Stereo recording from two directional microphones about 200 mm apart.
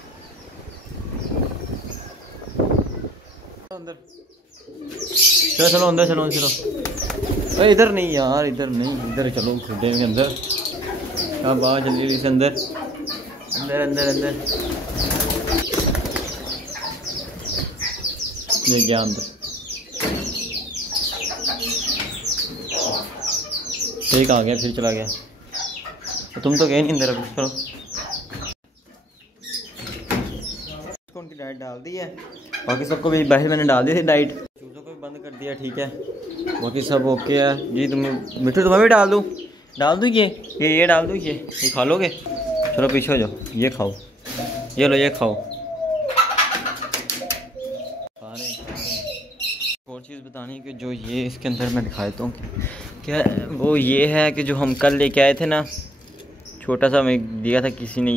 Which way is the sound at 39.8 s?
20° left (ahead or behind).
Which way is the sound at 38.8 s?
5° right (ahead or behind).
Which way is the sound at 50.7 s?
Centre (ahead or behind).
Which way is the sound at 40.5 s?
10° left (ahead or behind).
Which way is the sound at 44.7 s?
Centre (ahead or behind).